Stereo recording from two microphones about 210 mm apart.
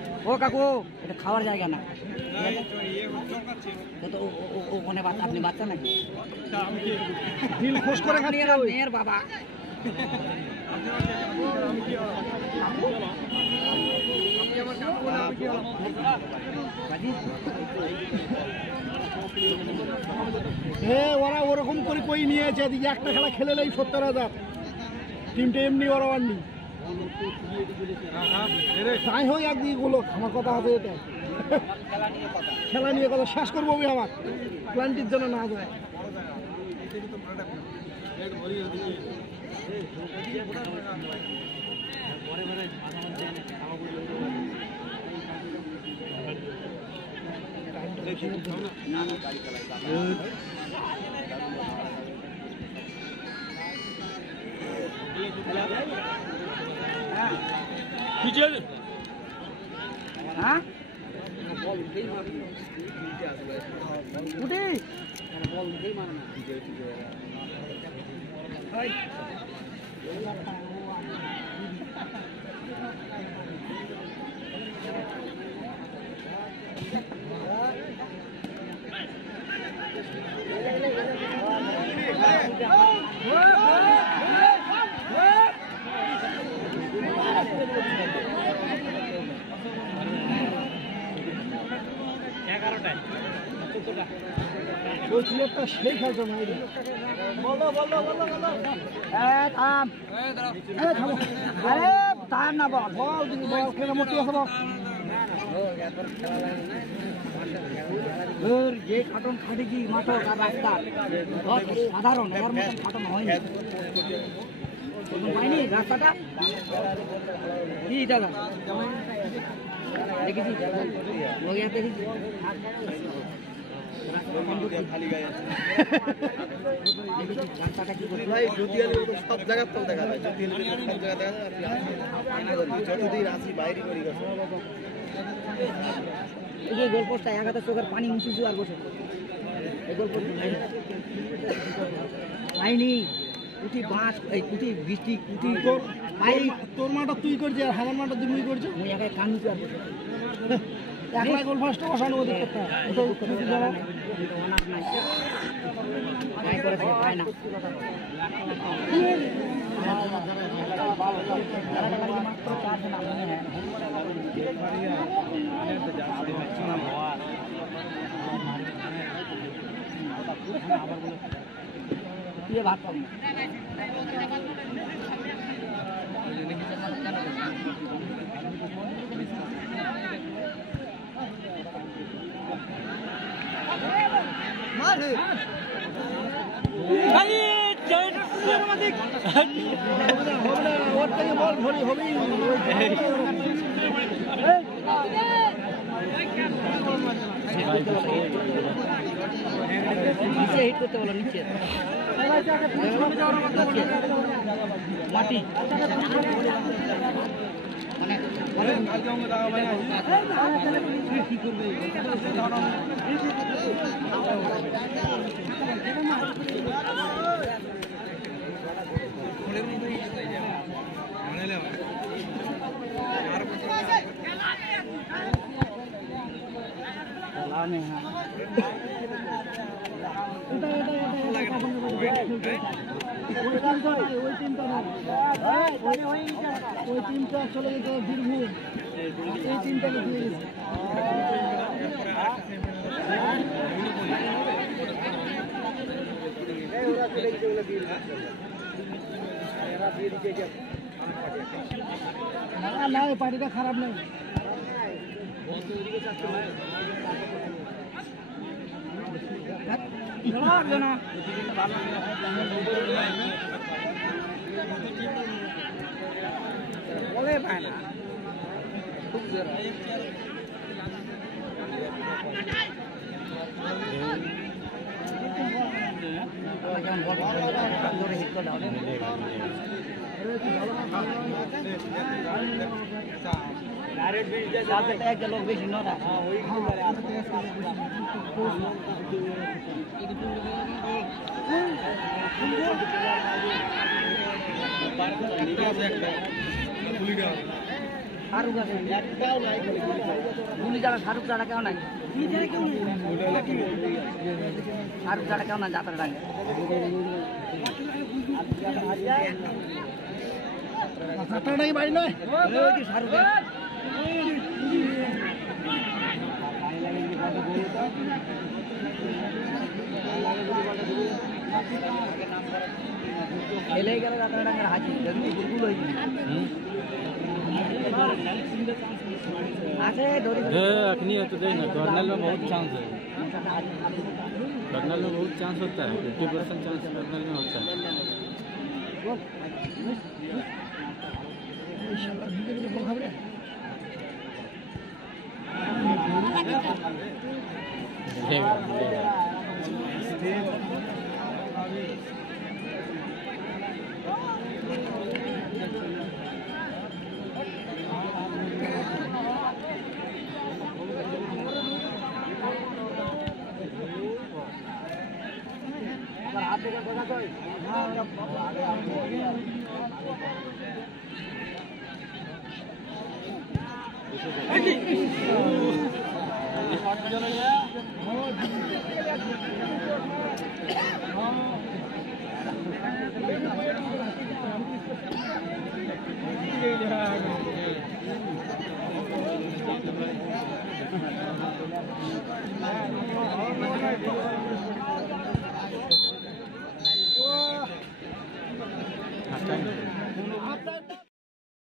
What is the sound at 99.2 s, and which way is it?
Speech, 20° left (ahead or behind).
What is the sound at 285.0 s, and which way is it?
Speech, centre (ahead or behind).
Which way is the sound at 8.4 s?
50° left (ahead or behind).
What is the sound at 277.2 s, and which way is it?
Speech, 35° left (ahead or behind).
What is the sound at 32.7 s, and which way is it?
Speech, 10° left (ahead or behind).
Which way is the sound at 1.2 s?
20° left (ahead or behind).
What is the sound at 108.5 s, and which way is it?
Speech, 20° left (ahead or behind).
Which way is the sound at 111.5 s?
30° left (ahead or behind).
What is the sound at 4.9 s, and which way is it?
Speech, 35° left (ahead or behind).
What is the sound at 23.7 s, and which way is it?
Speech, 10° left (ahead or behind).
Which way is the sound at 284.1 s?
50° right (ahead or behind).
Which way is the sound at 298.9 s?
35° left (ahead or behind).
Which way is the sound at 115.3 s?
40° left (ahead or behind).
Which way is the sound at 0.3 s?
10° left (ahead or behind).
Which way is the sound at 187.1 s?
30° right (ahead or behind).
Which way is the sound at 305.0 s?
Centre (ahead or behind).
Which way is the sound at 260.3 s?
45° right (ahead or behind).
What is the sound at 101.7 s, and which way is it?
Speech, 20° left (ahead or behind).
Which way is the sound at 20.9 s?
5° left (ahead or behind).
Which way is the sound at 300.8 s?
5° right (ahead or behind).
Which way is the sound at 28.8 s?
10° left (ahead or behind).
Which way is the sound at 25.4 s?
10° left (ahead or behind).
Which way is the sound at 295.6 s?
40° left (ahead or behind).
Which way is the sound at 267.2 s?
50° left (ahead or behind).